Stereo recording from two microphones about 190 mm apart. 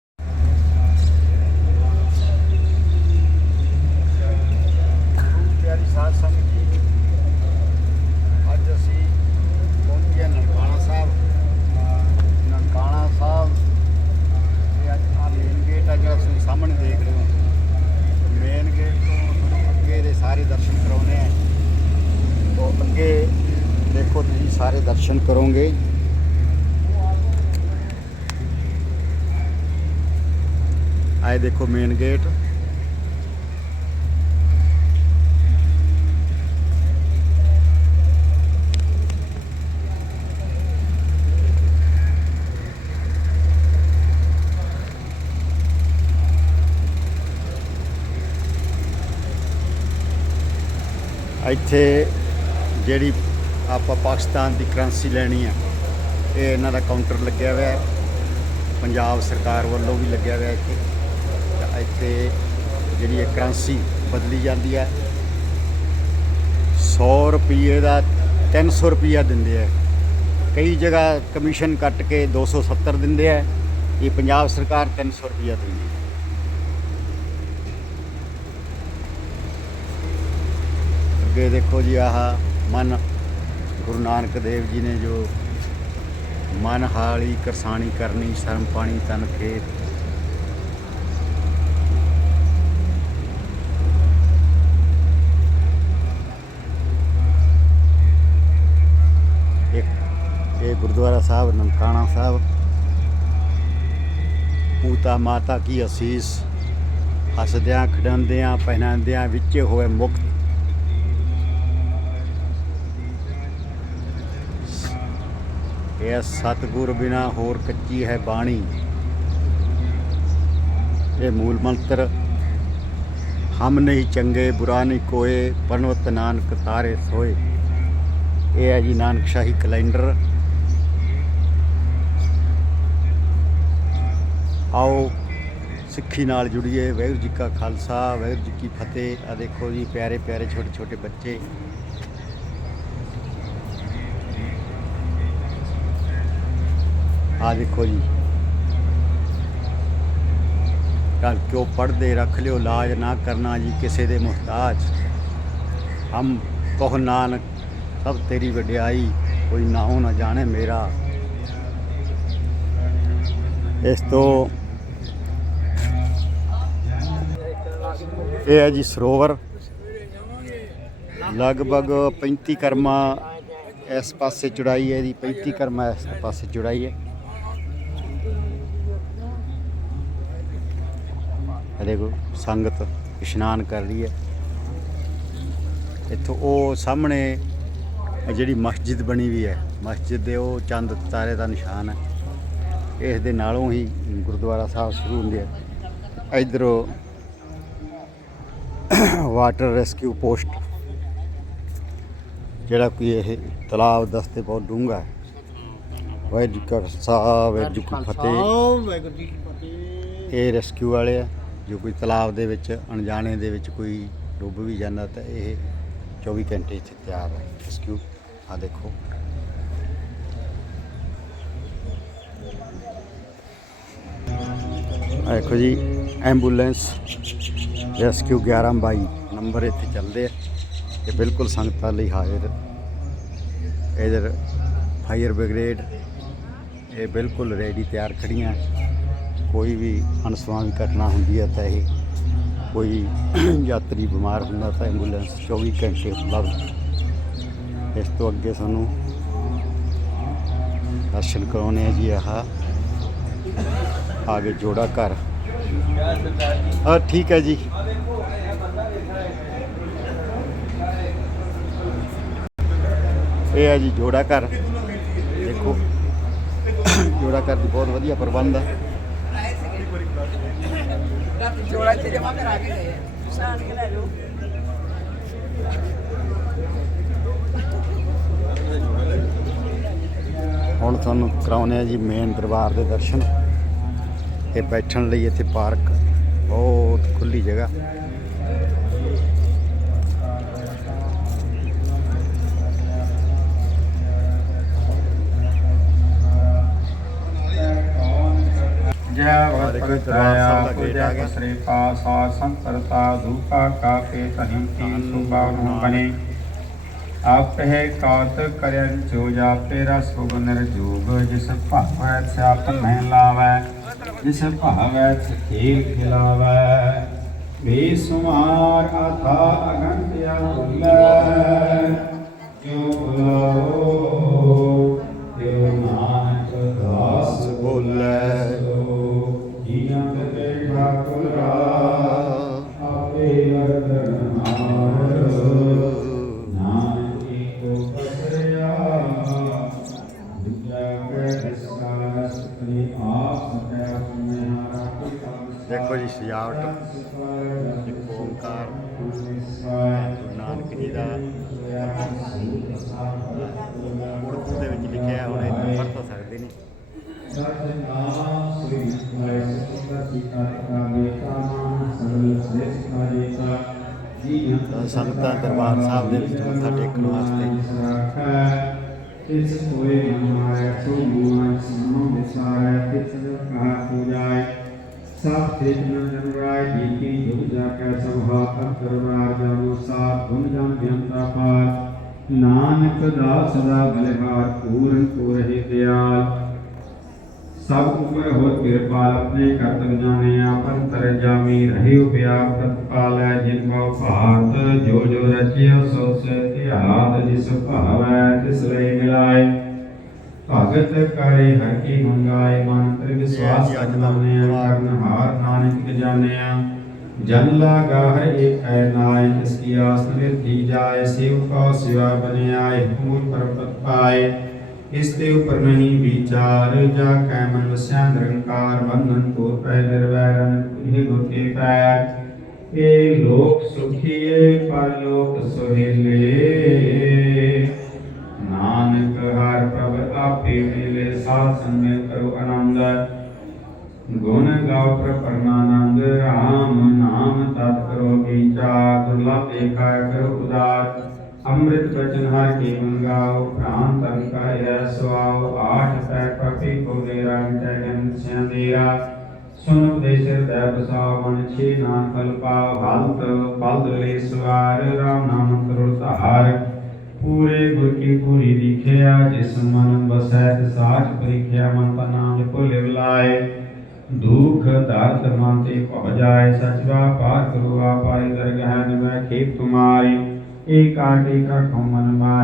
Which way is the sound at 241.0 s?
15° right (ahead or behind).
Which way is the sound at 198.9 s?
15° left (ahead or behind).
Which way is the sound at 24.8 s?
35° left (ahead or behind).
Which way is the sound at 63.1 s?
5° left (ahead or behind).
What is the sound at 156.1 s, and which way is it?
Speech, 10° right (ahead or behind).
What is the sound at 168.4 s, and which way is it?
Speech, 10° right (ahead or behind).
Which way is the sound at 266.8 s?
Centre (ahead or behind).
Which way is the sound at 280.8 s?
5° left (ahead or behind).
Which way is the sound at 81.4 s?
Centre (ahead or behind).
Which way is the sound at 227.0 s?
40° right (ahead or behind).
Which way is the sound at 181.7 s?
5° right (ahead or behind).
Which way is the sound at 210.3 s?
5° left (ahead or behind).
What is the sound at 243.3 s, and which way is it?
Speech, 5° right (ahead or behind).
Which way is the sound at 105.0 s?
Centre (ahead or behind).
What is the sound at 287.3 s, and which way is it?
Speech, 5° left (ahead or behind).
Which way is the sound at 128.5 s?
10° right (ahead or behind).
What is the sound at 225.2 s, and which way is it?
Speech, 10° left (ahead or behind).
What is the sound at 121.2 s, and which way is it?
Speech, 5° right (ahead or behind).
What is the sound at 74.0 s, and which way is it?
Speech, 5° left (ahead or behind).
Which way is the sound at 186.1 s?
Centre (ahead or behind).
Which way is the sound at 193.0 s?
5° right (ahead or behind).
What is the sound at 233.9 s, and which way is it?
Speech, 5° left (ahead or behind).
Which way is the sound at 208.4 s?
45° left (ahead or behind).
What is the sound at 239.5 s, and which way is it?
Speech, 5° right (ahead or behind).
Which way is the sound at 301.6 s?
15° right (ahead or behind).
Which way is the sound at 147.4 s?
Centre (ahead or behind).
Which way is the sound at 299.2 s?
20° right (ahead or behind).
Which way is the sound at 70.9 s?
Centre (ahead or behind).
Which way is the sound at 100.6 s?
15° right (ahead or behind).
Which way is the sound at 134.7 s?
10° right (ahead or behind).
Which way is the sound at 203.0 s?
5° right (ahead or behind).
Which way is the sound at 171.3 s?
5° right (ahead or behind).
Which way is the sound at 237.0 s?
10° left (ahead or behind).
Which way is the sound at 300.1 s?
5° right (ahead or behind).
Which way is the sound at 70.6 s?
5° right (ahead or behind).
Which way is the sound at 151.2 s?
Centre (ahead or behind).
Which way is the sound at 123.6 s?
Centre (ahead or behind).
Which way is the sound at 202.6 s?
5° left (ahead or behind).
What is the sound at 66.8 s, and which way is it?
Speech, 5° right (ahead or behind).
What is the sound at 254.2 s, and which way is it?
Speech, 5° right (ahead or behind).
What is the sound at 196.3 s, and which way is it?
Speech, 5° left (ahead or behind).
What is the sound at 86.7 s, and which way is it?
Speech, 5° left (ahead or behind).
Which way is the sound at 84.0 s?
5° left (ahead or behind).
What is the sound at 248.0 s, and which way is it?
Speech, 5° left (ahead or behind).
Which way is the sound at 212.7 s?
Centre (ahead or behind).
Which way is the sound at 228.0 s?
10° left (ahead or behind).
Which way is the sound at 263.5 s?
5° right (ahead or behind).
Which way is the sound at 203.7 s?
10° left (ahead or behind).